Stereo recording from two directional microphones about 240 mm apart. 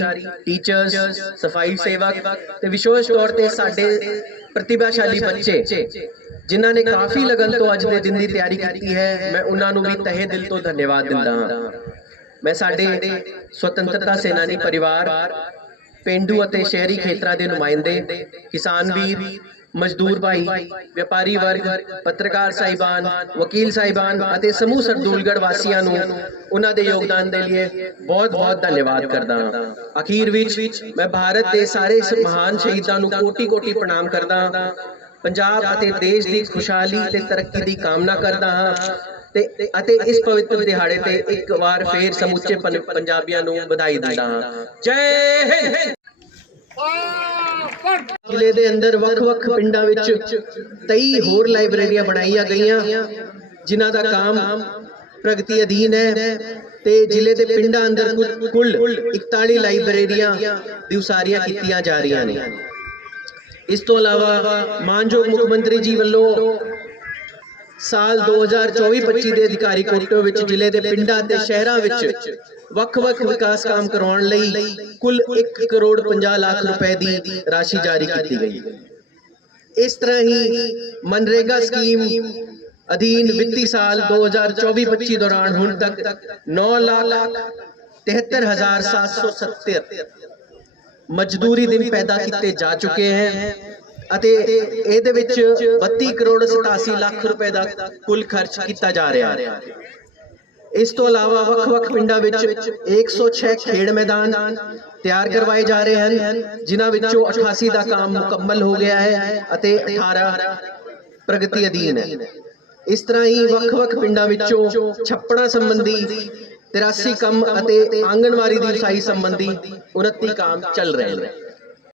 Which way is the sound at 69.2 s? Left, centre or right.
Right.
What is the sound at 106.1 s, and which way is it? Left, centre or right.
A man's voice, right.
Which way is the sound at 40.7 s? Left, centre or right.
Right.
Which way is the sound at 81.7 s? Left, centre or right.
Right.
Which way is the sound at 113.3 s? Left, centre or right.
Right.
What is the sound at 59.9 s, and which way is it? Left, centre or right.
Speech, right.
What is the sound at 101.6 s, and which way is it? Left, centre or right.
A man's voice, right.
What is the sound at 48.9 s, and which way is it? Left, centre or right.
A man's voice, right.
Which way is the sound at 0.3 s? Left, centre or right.
Right.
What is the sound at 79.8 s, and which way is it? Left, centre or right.
A man's voice, right.